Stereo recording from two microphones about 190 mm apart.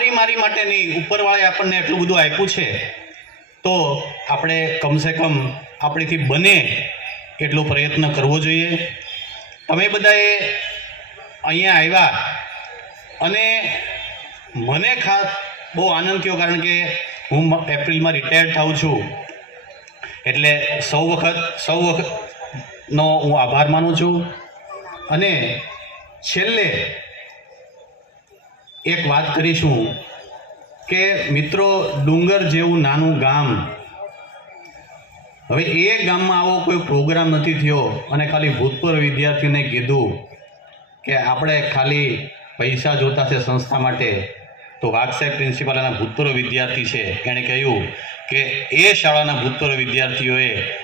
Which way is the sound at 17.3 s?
70° left (ahead or behind).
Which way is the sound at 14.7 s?
65° left (ahead or behind).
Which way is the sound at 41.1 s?
65° left (ahead or behind).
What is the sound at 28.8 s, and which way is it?
Speech, 60° left (ahead or behind).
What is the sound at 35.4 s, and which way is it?
A man's voice, 60° left (ahead or behind).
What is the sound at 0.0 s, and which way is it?
A man's voice, 60° left (ahead or behind).